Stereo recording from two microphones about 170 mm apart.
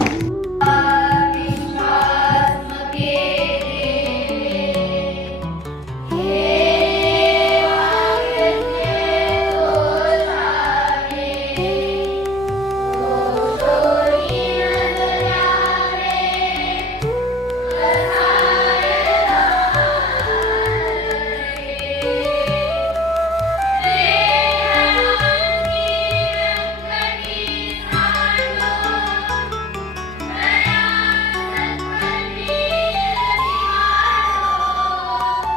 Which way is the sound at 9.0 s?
Centre (ahead or behind).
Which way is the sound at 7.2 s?
Centre (ahead or behind).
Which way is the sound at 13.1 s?
Centre (ahead or behind).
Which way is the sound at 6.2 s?
20° left (ahead or behind).